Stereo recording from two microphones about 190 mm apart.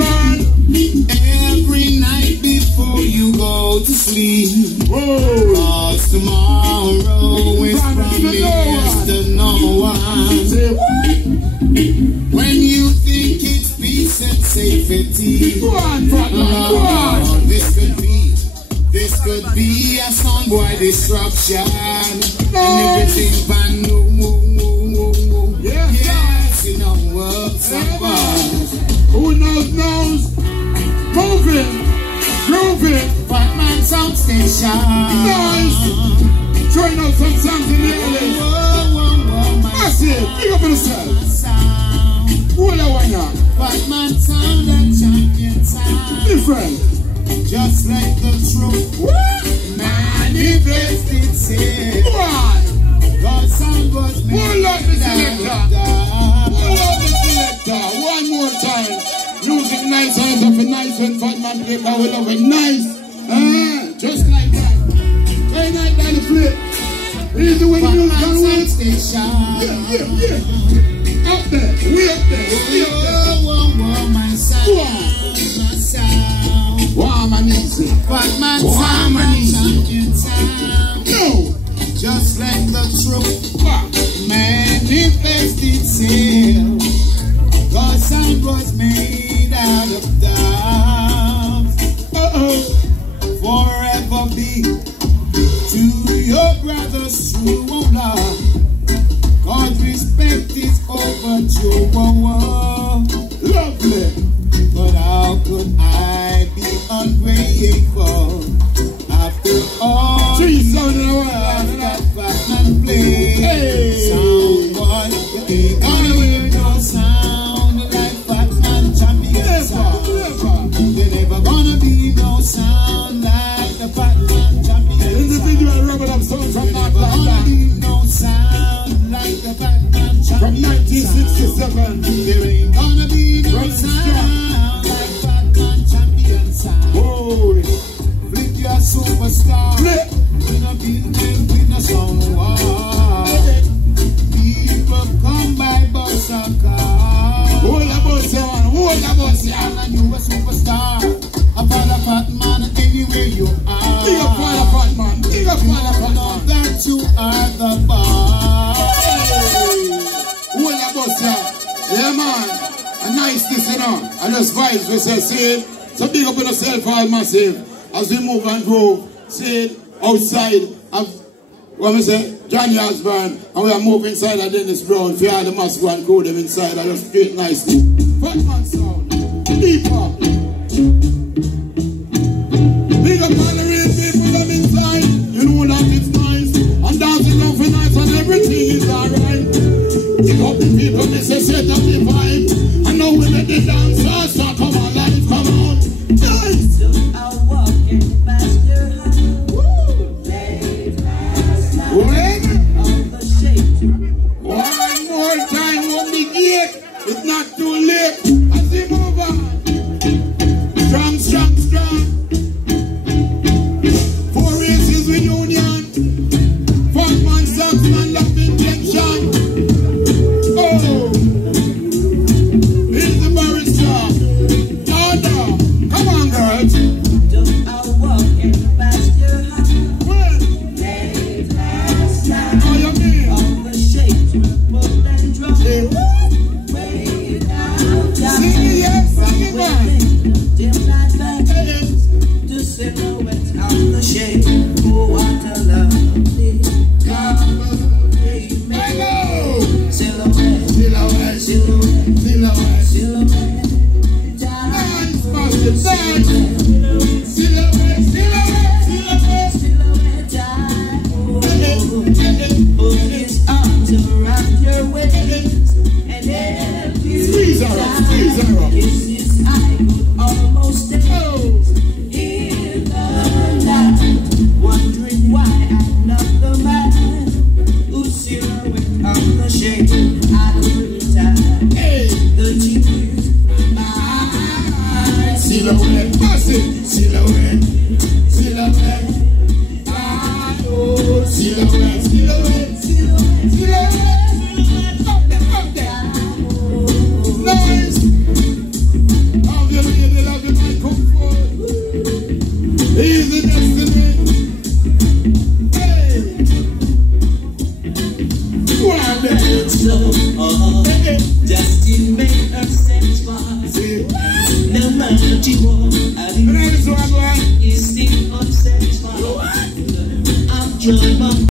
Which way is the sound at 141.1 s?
30° left (ahead or behind).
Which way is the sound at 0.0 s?
10° left (ahead or behind).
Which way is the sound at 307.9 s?
35° left (ahead or behind).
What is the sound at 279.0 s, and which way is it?
Music, 35° left (ahead or behind).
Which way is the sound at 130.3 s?
35° left (ahead or behind).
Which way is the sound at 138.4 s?
30° left (ahead or behind).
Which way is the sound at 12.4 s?
10° left (ahead or behind).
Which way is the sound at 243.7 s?
30° left (ahead or behind).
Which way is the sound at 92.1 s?
35° left (ahead or behind).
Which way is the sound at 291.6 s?
35° left (ahead or behind).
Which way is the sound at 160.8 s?
30° left (ahead or behind).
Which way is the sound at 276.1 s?
30° left (ahead or behind).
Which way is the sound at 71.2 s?
65° right (ahead or behind).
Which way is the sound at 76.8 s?
30° left (ahead or behind).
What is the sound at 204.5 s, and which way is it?
Music, 30° left (ahead or behind).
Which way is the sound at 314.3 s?
35° left (ahead or behind).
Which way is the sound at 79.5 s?
25° right (ahead or behind).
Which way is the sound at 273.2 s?
35° left (ahead or behind).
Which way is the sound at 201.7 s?
30° left (ahead or behind).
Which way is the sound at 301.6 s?
30° left (ahead or behind).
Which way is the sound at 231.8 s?
35° left (ahead or behind).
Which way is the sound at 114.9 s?
30° left (ahead or behind).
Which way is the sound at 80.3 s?
45° right (ahead or behind).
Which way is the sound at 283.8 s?
30° left (ahead or behind).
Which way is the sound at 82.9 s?
30° left (ahead or behind).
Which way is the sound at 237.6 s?
35° left (ahead or behind).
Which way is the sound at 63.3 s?
45° left (ahead or behind).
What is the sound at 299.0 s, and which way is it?
Music, 30° left (ahead or behind).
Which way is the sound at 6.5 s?
Centre (ahead or behind).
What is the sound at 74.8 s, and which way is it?
Speech, 45° left (ahead or behind).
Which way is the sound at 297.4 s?
30° left (ahead or behind).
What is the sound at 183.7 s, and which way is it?
Music, 35° left (ahead or behind).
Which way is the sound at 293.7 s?
30° left (ahead or behind).